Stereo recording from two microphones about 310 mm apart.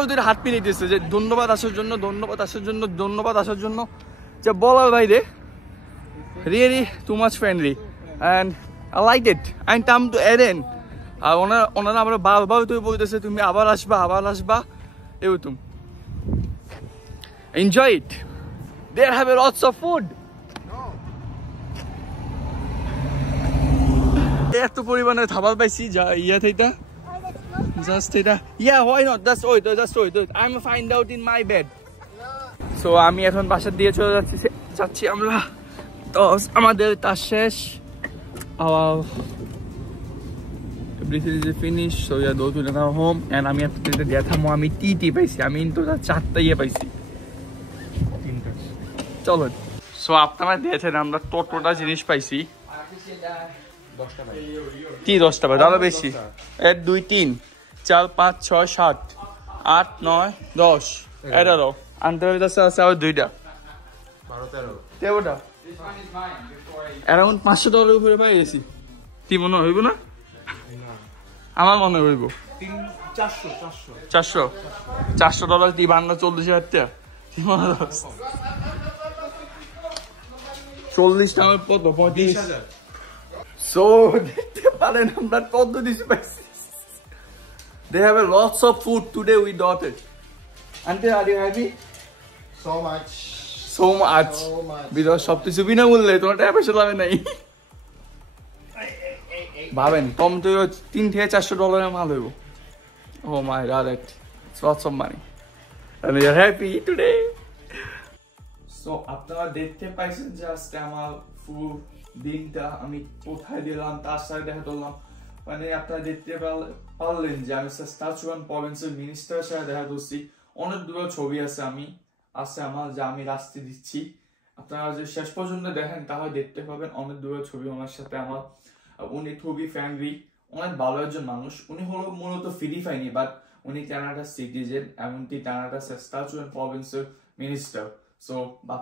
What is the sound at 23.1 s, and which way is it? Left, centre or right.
Vehicle, left.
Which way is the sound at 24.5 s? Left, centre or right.
Centre.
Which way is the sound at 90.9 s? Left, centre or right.
Centre.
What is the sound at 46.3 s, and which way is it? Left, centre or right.
A man's voice, centre.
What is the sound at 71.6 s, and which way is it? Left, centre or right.
A man's voice, centre.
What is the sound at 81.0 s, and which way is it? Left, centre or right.
A man's voice, centre.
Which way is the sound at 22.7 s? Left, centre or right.
Left.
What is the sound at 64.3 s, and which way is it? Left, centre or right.
Speech, centre.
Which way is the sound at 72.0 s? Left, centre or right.
Right.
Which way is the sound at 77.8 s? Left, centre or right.
Right.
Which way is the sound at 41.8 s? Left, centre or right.
Centre.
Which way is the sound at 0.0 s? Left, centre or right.
Centre.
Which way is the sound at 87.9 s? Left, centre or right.
Centre.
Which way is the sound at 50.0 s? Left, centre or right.
Centre.